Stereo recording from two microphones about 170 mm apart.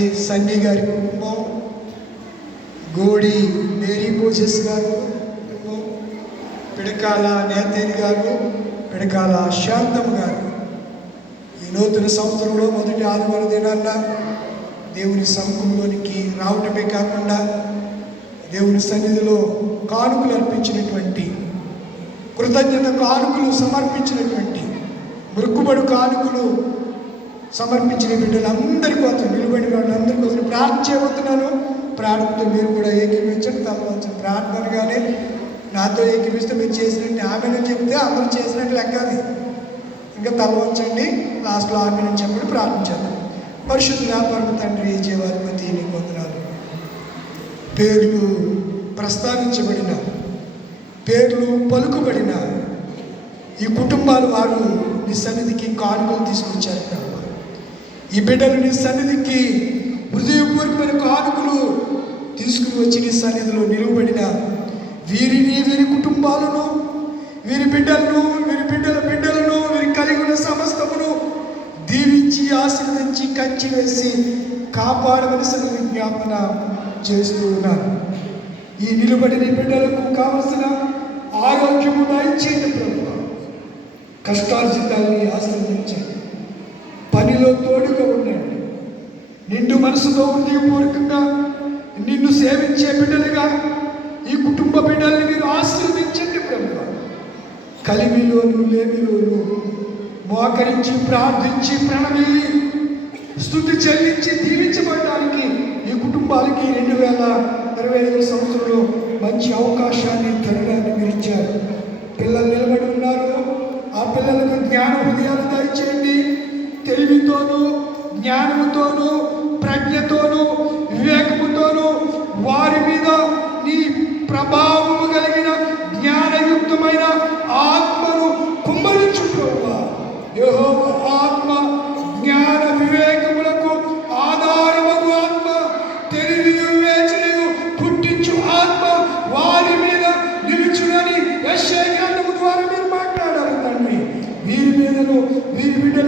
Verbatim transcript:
సండి గారి కుటుంబం, గోడి Mary Moses గారు కుటుంబం, పిడకాల నేతేని గారు, పిడకాల శాంతం గారు ఈ నూతన సంవత్సరంలో మొదటి ఆదివారం దినాన్న దేవుని సముఖంలోనికి రావటమే కాకుండా దేవుని సన్నిధిలో కానుకలు అర్పించినటువంటి, కృతజ్ఞత కానుకలు సమర్పించినటువంటి, మృక్కుబడు కానుకలు సమర్పించిన బిడ్డలందరి కోసం, నిలబడి వాళ్ళందరి కోసం ప్రార్థన చేయబోతున్నాను. ప్రార్థనతో మీరు కూడా ఏకీపించండి. తప్పవచ్చు ప్రార్థనగానే నాతో ఏకీపిస్తే మీరు చేసినట్టు ఆమెను చెప్తే అందరూ చేసినట్టు లెక్క. అది ఇంకా తలవంచండి, లాస్ట్లో ఆమెను చెప్పి ప్రార్థించాను. పరిశుద్ధుడా పరమ తండ్రి జీవాధిపతి నీకు వందనాలు. పేర్లు ప్రస్తావించబడిన, పేర్లు పలుకుబడిన ఈ కుటుంబాలు వారు నీ సన్నిధికి కానుకలు తీసుకొచ్చారు ప్రభు. ఈ బిడ్డలు నీ సన్నిధికి హృదయపూర్వకమైన కానుకలు తీసుకుని వచ్చి నీ సన్నిధిలో నిలువబడిన వీరిని, వీరి కుటుంబాలను, వీరి బిడ్డలను, వీరి బిడ్డల బిడ్డలను, వీరి కలిగి ఉన్న సమస్తమును దీవించి ఆశీర్వదించి కంచి వేసి కాపాడవలసిన విజ్ఞాపన చేస్తూ ఉన్నారు. ఈ నిలబడిన బిడ్డలకు కావలసిన ఆరోగ్యము దయచేయండి ప్రభు. కష్టార్జితాన్ని ఆశీర్వదించండి. పనిలో తోడుగా ఉండండి. నిండు మనసుతో హృదయపూర్వకంగా నిన్ను సేవించే బిడ్డలుగా ఈ కుటుంబ బిడ్డల్ని మీరు ఆశీర్వదించండి ప్రభు. కలిమిలోను లేమిలోను మోకరించి ప్రార్థించి ప్రణమిల్లి స్తుతి చెల్లించి దీవించబడడానికి ఈ కుటుంబాలకి రెండు వేల ఇరవై ఐదు సంవత్సరంలో మంచి అవకాశాన్ని తరడానికి మీరు ఇచ్చారు. పిల్లలు నిలబడి ఉన్నారు. ఆ పిల్లలకు జ్ఞాన హృదయాలు దయచేయండి. తెలివితోనూ, జ్ఞానముతోనూ, ప్రజ్ఞతోనూ, వివేకముతోనూ వారి మీద నీ ప్రభావము కలిగిన జ్ఞానయుక్తమైన ఆత్మను కుమ్మరించు ప్రభువా. యెహోవా ఆత్మ జ్ఞాన వివేకములకు ఆధారమగు ఆత్మ, తెలివి వివేచనను పుట్టించు ఆత్మ వారి మీద నిలుచునని యెషయా గ్రంథము ద్వారా మీరు మాట్లాడారు తండ్రి. వీరి మీదను వీరి బిడ్డలు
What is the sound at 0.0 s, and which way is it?
A man's voice, 5° left (ahead or behind).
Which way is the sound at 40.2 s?
10° left (ahead or behind).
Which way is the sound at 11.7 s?
5° left (ahead or behind).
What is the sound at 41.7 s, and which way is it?
A woman's voice, 10° left (ahead or behind).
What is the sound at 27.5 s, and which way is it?
A man's voice, 5° left (ahead or behind).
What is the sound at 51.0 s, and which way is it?
Music, centre (ahead or behind).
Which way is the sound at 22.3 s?
10° left (ahead or behind).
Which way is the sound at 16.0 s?
10° left (ahead or behind).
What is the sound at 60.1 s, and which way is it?
A man's voice, 30° left (ahead or behind).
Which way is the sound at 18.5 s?
10° left (ahead or behind).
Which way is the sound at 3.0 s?
5° left (ahead or behind).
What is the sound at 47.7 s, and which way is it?
A man's voice, 5° left (ahead or behind).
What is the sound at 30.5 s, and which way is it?
A man's voice, 5° right (ahead or behind).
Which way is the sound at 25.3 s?
10° left (ahead or behind).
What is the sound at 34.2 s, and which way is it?
A man's voice, 15° left (ahead or behind).